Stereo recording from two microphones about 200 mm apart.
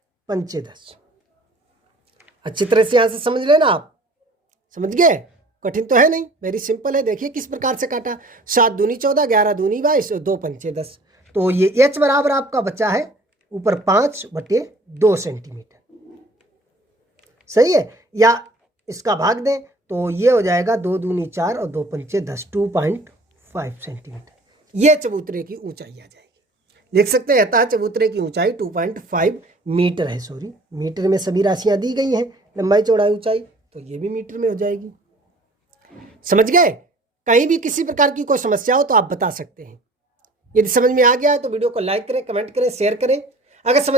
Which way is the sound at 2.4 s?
25° right (ahead or behind).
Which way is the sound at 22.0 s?
15° right (ahead or behind).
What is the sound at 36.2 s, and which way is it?
Speech, 45° right (ahead or behind).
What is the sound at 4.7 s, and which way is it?
Speech, 40° right (ahead or behind).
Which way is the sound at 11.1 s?
10° right (ahead or behind).